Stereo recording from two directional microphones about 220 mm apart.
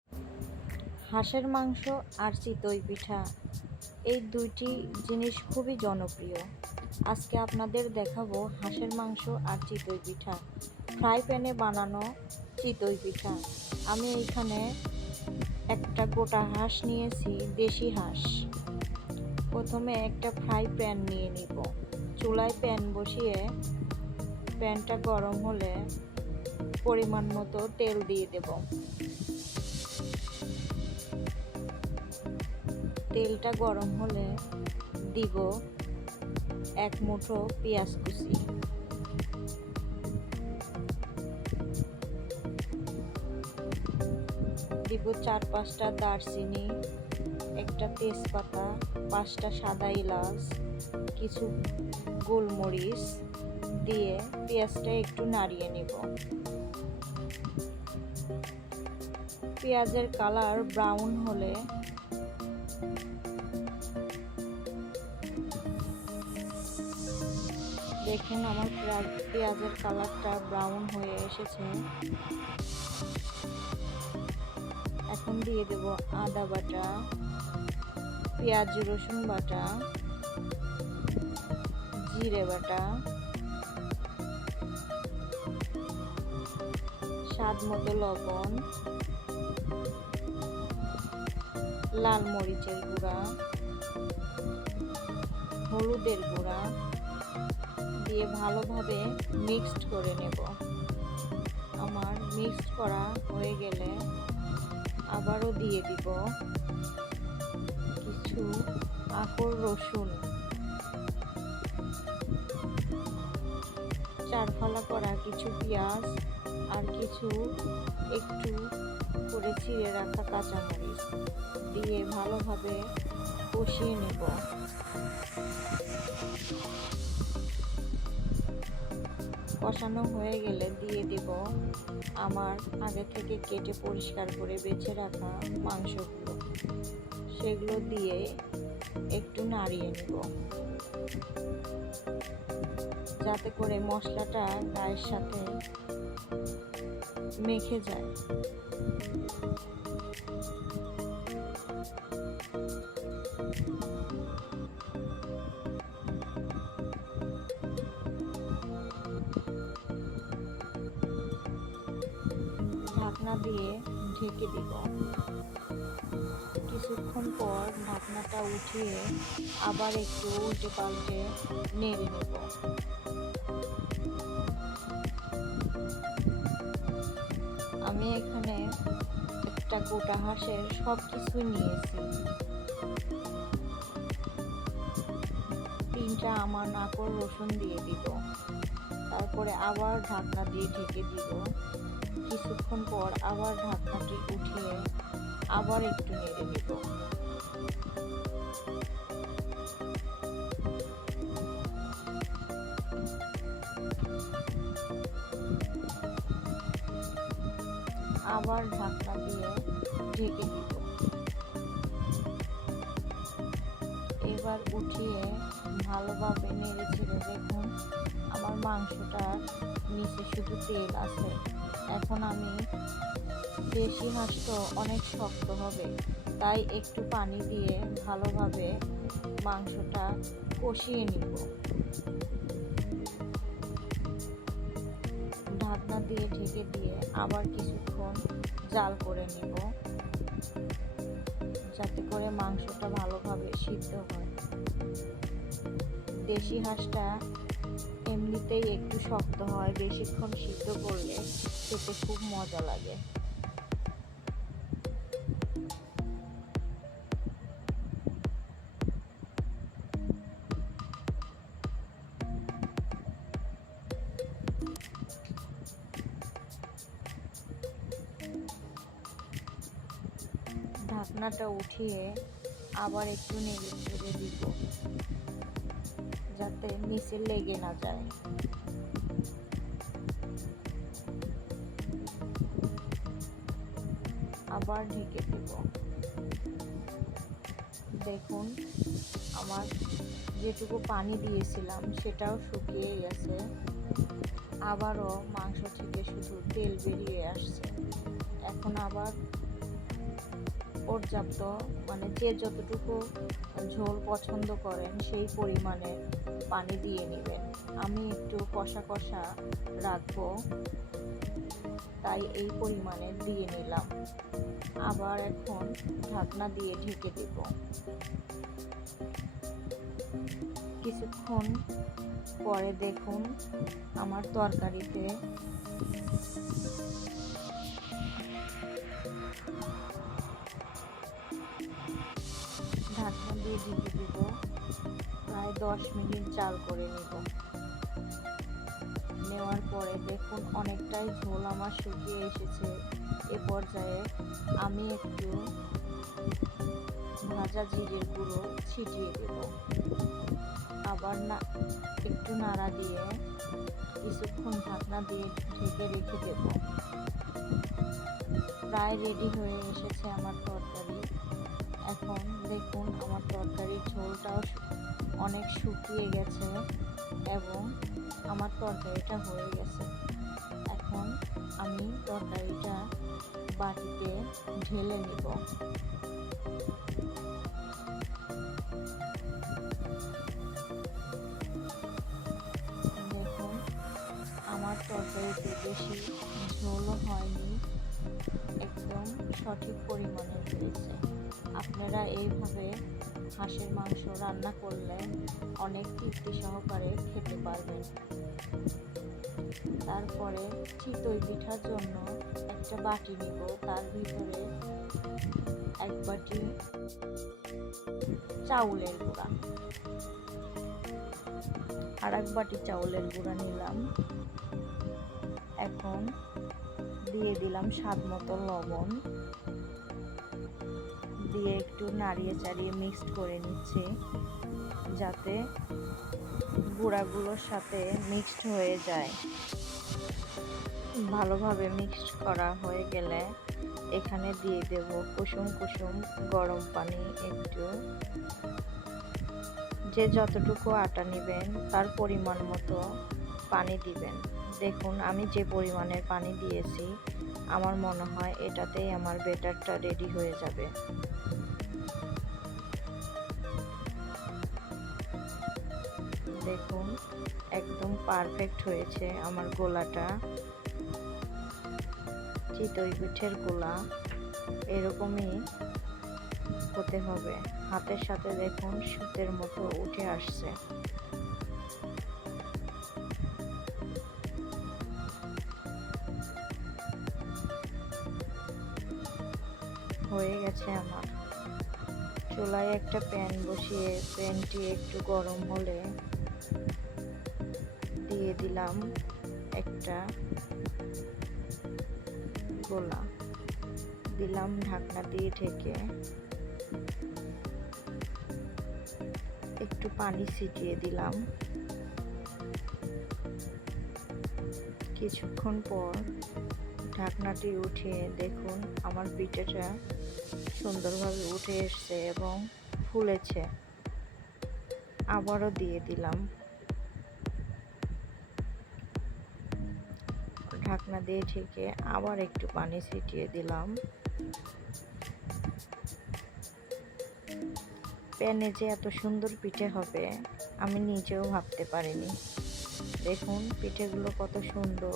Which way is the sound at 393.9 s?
15° right (ahead or behind).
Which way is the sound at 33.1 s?
20° right (ahead or behind).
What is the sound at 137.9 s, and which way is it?
Speech, 20° right (ahead or behind).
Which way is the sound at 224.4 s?
Centre (ahead or behind).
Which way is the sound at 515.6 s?
15° right (ahead or behind).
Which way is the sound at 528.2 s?
15° right (ahead or behind).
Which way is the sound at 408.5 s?
15° right (ahead or behind).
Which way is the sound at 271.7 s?
15° right (ahead or behind).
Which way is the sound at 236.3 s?
15° right (ahead or behind).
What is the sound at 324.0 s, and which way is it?
Speech, 15° right (ahead or behind).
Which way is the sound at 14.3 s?
20° right (ahead or behind).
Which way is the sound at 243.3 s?
15° right (ahead or behind).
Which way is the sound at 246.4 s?
15° right (ahead or behind).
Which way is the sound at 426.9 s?
10° right (ahead or behind).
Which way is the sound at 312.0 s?
15° right (ahead or behind).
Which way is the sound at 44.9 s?
20° right (ahead or behind).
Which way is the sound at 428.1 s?
15° right (ahead or behind).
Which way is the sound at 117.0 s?
Centre (ahead or behind).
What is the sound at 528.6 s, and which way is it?
Music, 15° right (ahead or behind).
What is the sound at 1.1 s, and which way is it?
Speech, 20° right (ahead or behind).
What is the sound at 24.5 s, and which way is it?
Speech, 20° right (ahead or behind).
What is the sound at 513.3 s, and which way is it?
Speech, centre (ahead or behind).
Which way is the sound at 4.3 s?
20° right (ahead or behind).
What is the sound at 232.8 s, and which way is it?
Music, centre (ahead or behind).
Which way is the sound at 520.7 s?
15° right (ahead or behind).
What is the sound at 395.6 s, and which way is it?
Music, 15° right (ahead or behind).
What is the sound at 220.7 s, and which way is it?
Speech, 15° right (ahead or behind).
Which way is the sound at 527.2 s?
Centre (ahead or behind).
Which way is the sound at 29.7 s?
Centre (ahead or behind).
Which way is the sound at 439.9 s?
15° right (ahead or behind).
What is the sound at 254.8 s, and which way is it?
Music, centre (ahead or behind).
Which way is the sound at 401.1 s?
15° right (ahead or behind).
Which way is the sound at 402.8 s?
15° right (ahead or behind).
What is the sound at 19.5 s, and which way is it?
Speech, 20° right (ahead or behind).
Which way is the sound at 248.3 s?
15° right (ahead or behind).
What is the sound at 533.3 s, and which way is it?
Speech, centre (ahead or behind).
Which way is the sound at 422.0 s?
15° right (ahead or behind).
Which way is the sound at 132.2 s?
20° right (ahead or behind).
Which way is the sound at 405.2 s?
Centre (ahead or behind).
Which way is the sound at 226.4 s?
15° right (ahead or behind).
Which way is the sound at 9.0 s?
15° right (ahead or behind).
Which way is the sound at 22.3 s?
20° right (ahead or behind).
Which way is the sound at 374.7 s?
15° right (ahead or behind).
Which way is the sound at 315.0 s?
15° right (ahead or behind).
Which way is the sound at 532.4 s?
Centre (ahead or behind).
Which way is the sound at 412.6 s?
10° right (ahead or behind).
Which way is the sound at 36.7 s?
20° right (ahead or behind).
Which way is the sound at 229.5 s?
15° right (ahead or behind).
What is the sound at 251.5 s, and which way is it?
Music, centre (ahead or behind).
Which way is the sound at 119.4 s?
20° right (ahead or behind).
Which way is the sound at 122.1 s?
Centre (ahead or behind).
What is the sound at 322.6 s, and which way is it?
Speech, 15° right (ahead or behind).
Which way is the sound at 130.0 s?
20° right (ahead or behind).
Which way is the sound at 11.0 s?
20° right (ahead or behind).